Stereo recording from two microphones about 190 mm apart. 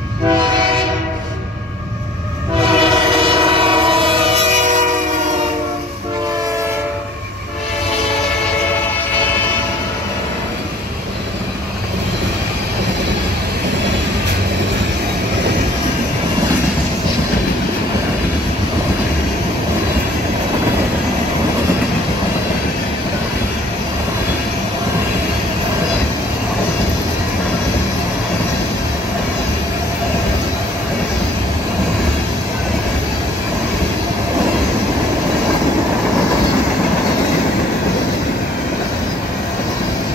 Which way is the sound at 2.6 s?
25° right (ahead or behind).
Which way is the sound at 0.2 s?
25° right (ahead or behind).